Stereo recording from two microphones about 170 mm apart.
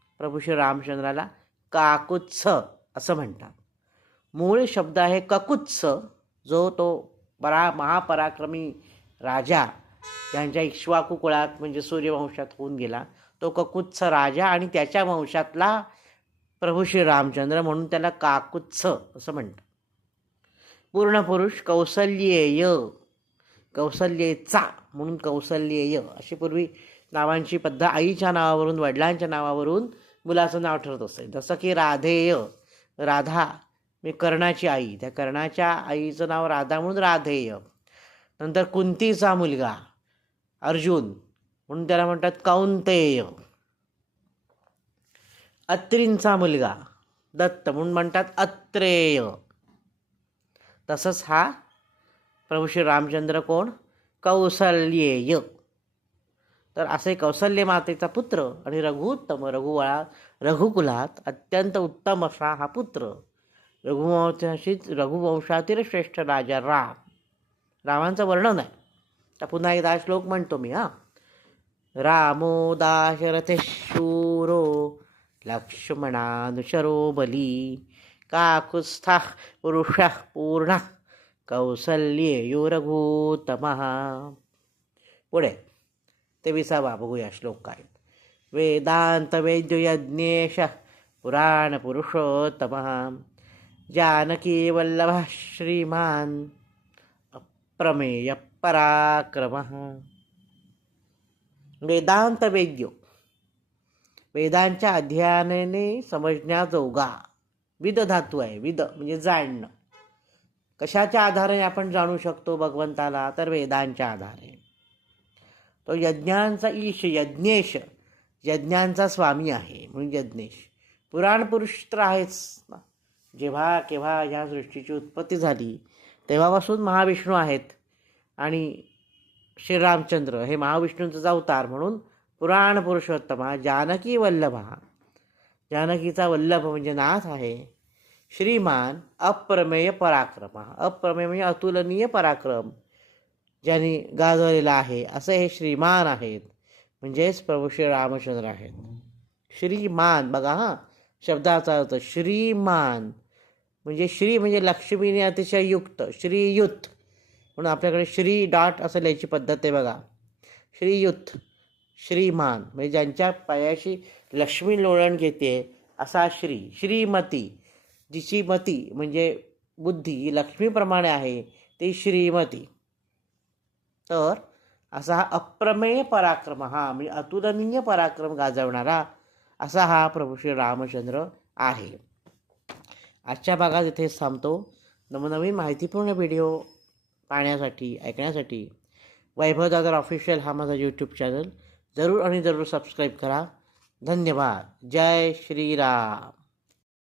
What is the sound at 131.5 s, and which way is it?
A man's voice, 15° right (ahead or behind).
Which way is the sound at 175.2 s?
15° right (ahead or behind).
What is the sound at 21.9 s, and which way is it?
Speech, 5° right (ahead or behind).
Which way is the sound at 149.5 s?
20° right (ahead or behind).